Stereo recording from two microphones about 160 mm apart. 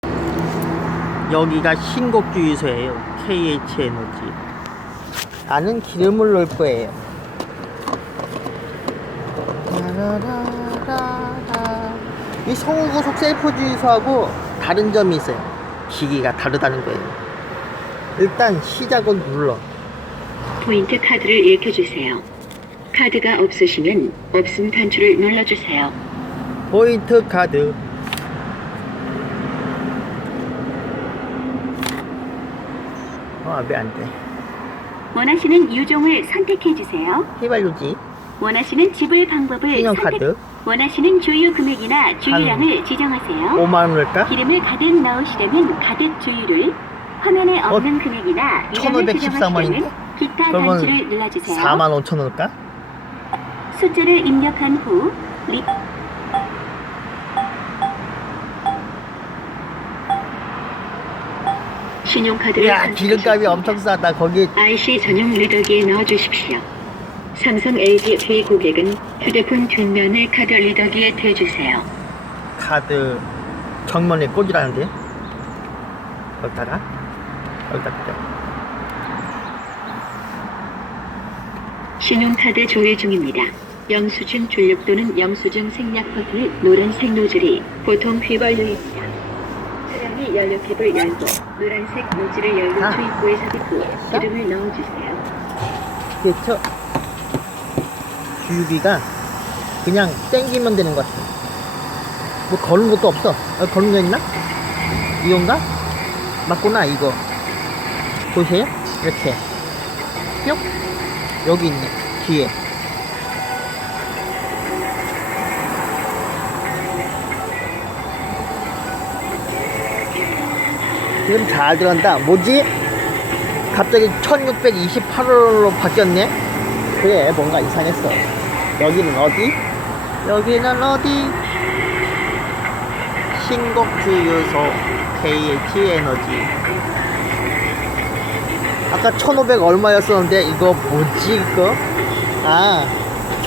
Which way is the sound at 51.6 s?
Centre (ahead or behind).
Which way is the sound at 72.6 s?
10° left (ahead or behind).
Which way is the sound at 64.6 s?
40° right (ahead or behind).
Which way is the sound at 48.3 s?
15° right (ahead or behind).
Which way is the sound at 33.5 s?
5° right (ahead or behind).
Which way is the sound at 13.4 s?
10° right (ahead or behind).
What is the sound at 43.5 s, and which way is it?
Speech, 15° right (ahead or behind).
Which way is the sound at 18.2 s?
20° right (ahead or behind).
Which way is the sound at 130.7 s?
Centre (ahead or behind).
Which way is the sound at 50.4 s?
25° right (ahead or behind).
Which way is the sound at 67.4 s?
40° right (ahead or behind).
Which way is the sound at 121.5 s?
10° right (ahead or behind).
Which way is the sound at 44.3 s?
30° right (ahead or behind).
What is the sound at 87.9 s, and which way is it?
Speech, 45° right (ahead or behind).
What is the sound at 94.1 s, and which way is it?
Speech, 15° right (ahead or behind).